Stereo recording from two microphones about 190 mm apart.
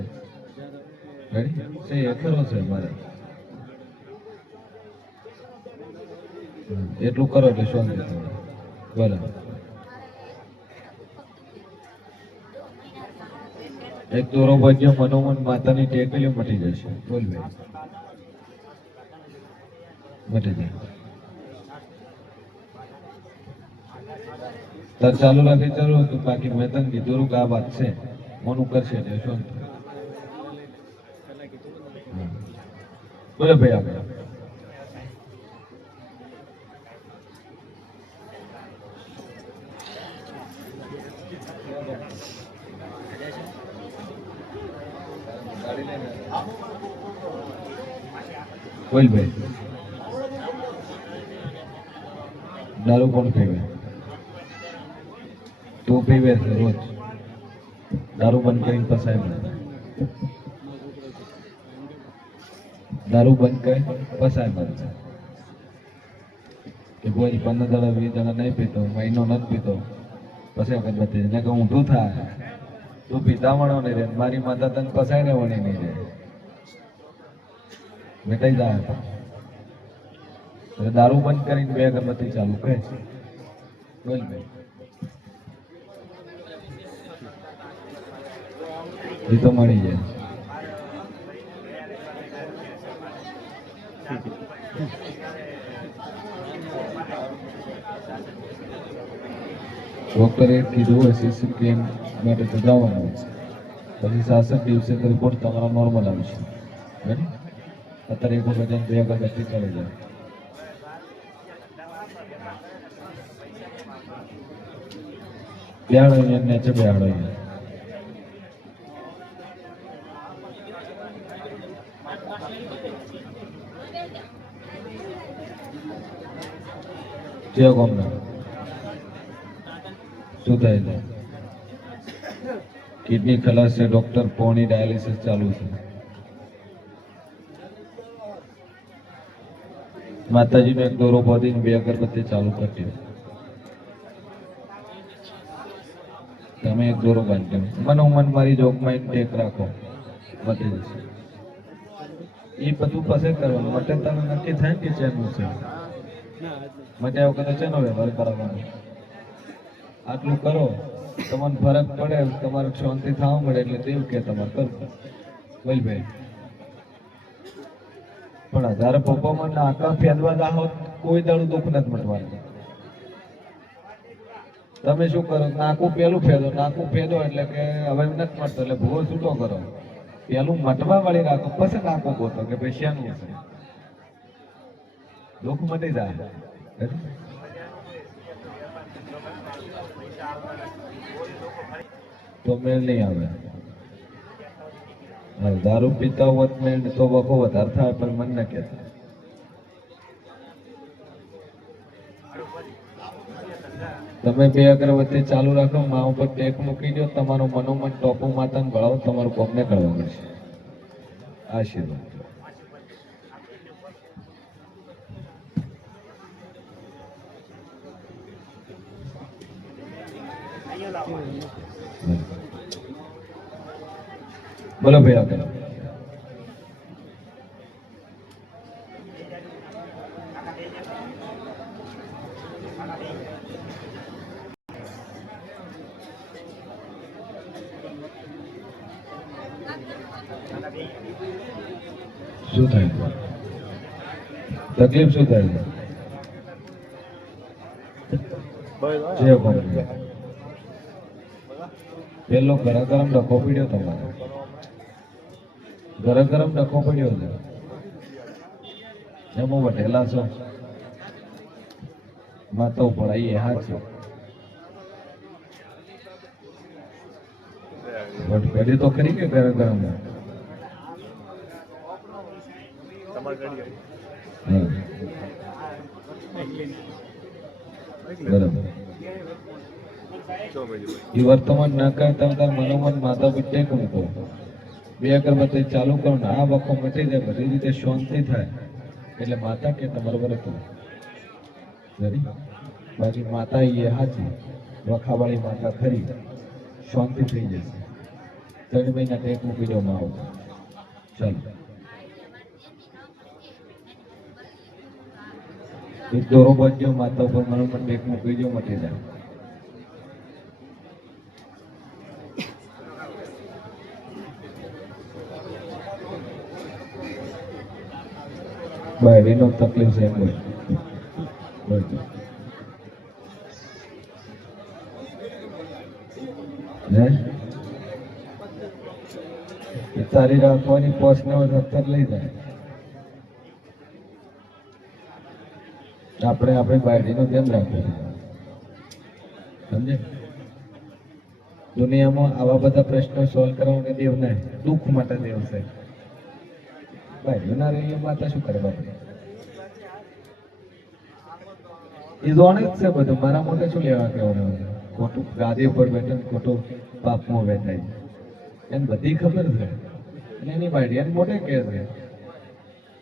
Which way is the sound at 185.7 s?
5° right (ahead or behind).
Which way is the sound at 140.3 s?
5° right (ahead or behind).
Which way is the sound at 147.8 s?
5° right (ahead or behind).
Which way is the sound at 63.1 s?
5° right (ahead or behind).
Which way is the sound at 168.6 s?
5° right (ahead or behind).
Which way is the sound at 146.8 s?
5° right (ahead or behind).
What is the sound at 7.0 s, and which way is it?
A man's voice, 5° right (ahead or behind).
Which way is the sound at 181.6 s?
10° right (ahead or behind).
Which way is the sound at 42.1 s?
45° right (ahead or behind).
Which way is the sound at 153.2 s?
5° right (ahead or behind).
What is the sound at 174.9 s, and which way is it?
A man's voice, 5° right (ahead or behind).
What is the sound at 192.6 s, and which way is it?
A man's voice, 5° right (ahead or behind).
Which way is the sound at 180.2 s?
5° right (ahead or behind).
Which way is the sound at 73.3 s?
5° right (ahead or behind).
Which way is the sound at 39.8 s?
30° right (ahead or behind).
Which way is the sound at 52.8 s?
5° right (ahead or behind).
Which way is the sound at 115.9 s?
5° right (ahead or behind).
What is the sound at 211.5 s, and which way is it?
A man's voice, 5° right (ahead or behind).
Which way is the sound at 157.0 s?
5° right (ahead or behind).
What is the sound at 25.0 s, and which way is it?
A man's voice, 5° right (ahead or behind).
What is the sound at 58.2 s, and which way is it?
A man's voice, 5° right (ahead or behind).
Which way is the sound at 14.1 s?
5° right (ahead or behind).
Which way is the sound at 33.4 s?
5° right (ahead or behind).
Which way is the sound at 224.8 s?
5° right (ahead or behind).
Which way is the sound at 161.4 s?
5° right (ahead or behind).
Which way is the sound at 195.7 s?
5° right (ahead or behind).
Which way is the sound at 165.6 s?
5° right (ahead or behind).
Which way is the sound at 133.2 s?
5° right (ahead or behind).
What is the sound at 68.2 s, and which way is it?
A man's voice, 5° right (ahead or behind).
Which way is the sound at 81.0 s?
10° right (ahead or behind).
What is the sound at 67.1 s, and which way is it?
A man's voice, 5° right (ahead or behind).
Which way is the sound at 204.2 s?
5° right (ahead or behind).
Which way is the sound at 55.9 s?
5° right (ahead or behind).